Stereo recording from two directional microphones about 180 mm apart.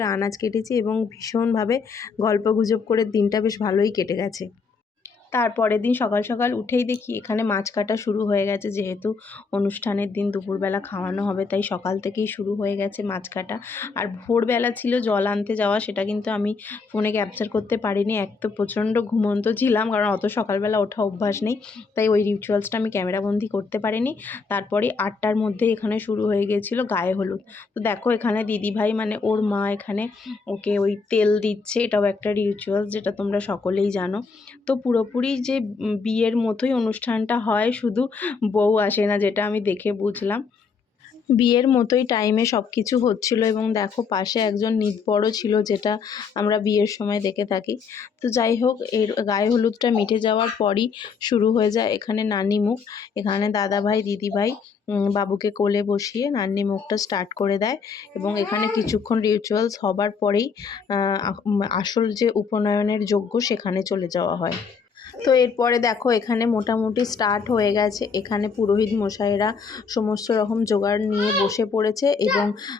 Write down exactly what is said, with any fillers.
আনাজ কেটেছি এবং ভীষণভাবে গল্প গুজব করে দিনটা বেশ ভালোই কেটে গেছে। তারপরের দিন সকাল সকাল উঠেই দেখি এখানে মাছ কাটা শুরু হয়ে গেছে। যেহেতু অনুষ্ঠানের দিন দুপুরবেলা খাওয়ানো হবে তাই সকাল থেকেই শুরু হয়ে গেছে মাছ কাটা। আর ভোরবেলা ছিল জল আনতে যাওয়া, সেটা কিন্তু আমি ফোনে ক্যাপচার করতে পারিনি। এক তো প্রচণ্ড ঘুমন্ত ছিলাম, কারণ অত সকালবেলা ওঠা অভ্যাস নেই, তাই ওই রিচুয়ালসটা আমি ক্যামেরাবন্দি করতে পারিনি। তারপরে আটটার মধ্যে এখানে শুরু হয়ে গিয়েছিলো গায়ে হলুদ। তো দেখো এখানে দিদিভাই মানে ওর মা এখানে ওকে ওই তেল দিচ্ছে, এটাও একটা রিচুয়ালস যেটা তোমরা সকলেই জানো। তো পুরোপুরি যে বিয়ের মতোই অনুষ্ঠানটা হয়, শুধু বউ আসে না, যেটা আমি দেখে বুঝলাম। বিয়ের মতোই টাইমে সব কিছু হচ্ছিলো এবং দেখো পাশে একজন নিতবড় ছিল, যেটা আমরা বিয়ের সময় দেখে থাকি। তো যাই হোক, এর গায়ে হলুদটা মিটে যাওয়ার পরই শুরু হয়ে যায় এখানে নানি মুখ। এখানে দাদাভাই দিদিভাই বাবুকে কোলে বসিয়ে নানি মুখটা স্টার্ট করে দেয় এবং এখানে কিছুক্ষণ রিচুয়ালস হবার পরেই আসল যে উপনয়নের যজ্ঞ সেখানে চলে যাওয়া হয়। তো এরপরে দেখো এখানে মোটামুটি স্টার্ট হয়ে গেছে। এখানে পুরোহিত মশাইরা সমস্ত রকম জোগাড় নিয়ে বসে পড়েছে এবং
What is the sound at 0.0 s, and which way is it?
A woman's voice, 15° left (ahead or behind).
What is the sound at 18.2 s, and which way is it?
A woman's voice, 10° left (ahead or behind).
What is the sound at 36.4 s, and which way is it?
Speech, 5° left (ahead or behind).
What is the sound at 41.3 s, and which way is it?
Speech, 25° left (ahead or behind).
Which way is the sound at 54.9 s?
10° left (ahead or behind).